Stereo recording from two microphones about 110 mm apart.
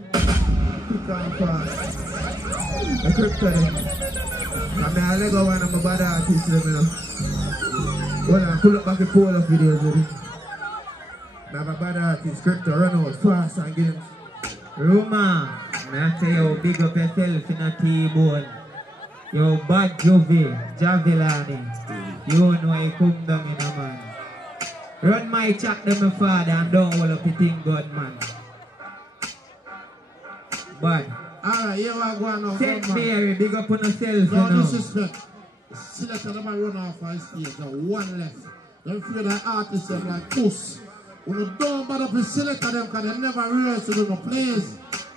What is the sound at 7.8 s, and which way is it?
Music, 25° right (ahead or behind).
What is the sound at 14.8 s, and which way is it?
Speech, 30° right (ahead or behind).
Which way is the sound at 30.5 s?
30° right (ahead or behind).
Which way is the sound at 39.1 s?
30° right (ahead or behind).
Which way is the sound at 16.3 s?
25° right (ahead or behind).